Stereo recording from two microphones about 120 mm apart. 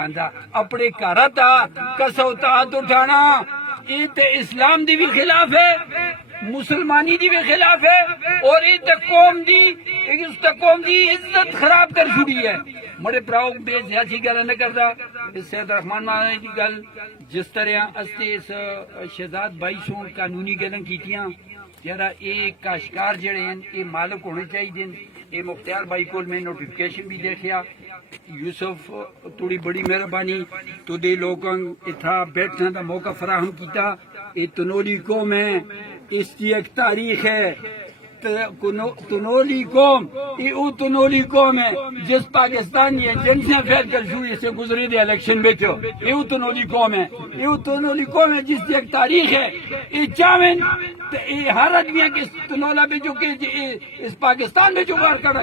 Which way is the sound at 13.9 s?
55° left (ahead or behind).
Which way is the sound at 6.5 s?
25° left (ahead or behind).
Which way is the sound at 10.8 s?
50° left (ahead or behind).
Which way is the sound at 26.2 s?
45° left (ahead or behind).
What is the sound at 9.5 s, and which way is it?
Music, 65° left (ahead or behind).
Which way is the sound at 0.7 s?
45° left (ahead or behind).